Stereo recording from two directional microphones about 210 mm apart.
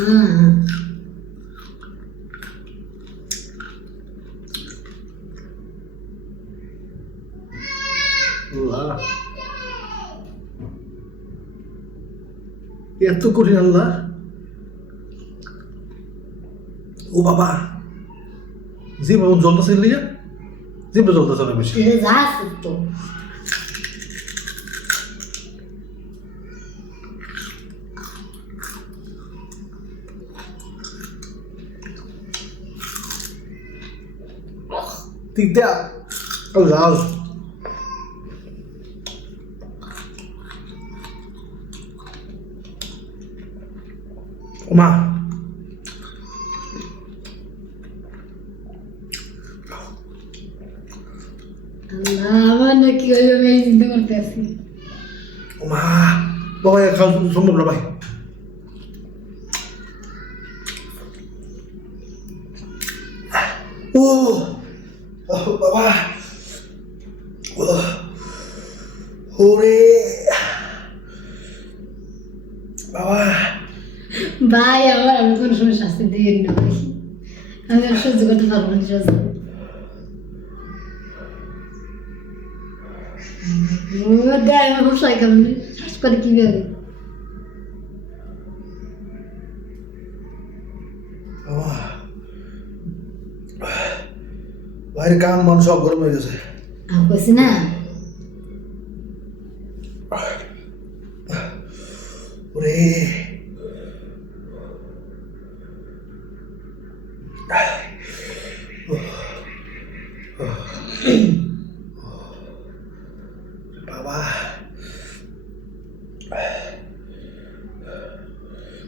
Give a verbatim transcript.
음. আল্লাহ এত করি আল্লাহ ও বাবা জি বাবু জ্বলতেছে লিয়া জিভে জ্বলতেছে না বেশি তিতা লাল ওমা আমার নাকি আমি চিন্তা করতে আছি ওমা বাবা খাওয়া সম্ভব না ভাই ও বাবা ওরে বাবা ভাই আমার আমি কোনো সময় শাস্তি দিয়ে না ভাই আমি আর সহ্য করতে পারবো না সহ্য দেয় আমার খুব সাই কেমন শ্বাস করে কিভাবে বাইরে কাম মান সব গরম হয়ে গেছে আমি কইছি না ওরে বাবা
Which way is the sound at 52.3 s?
15° left (ahead or behind).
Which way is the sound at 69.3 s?
15° right (ahead or behind).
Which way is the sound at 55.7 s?
10° right (ahead or behind).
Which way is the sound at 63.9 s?
15° right (ahead or behind).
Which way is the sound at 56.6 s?
10° right (ahead or behind).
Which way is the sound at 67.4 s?
15° right (ahead or behind).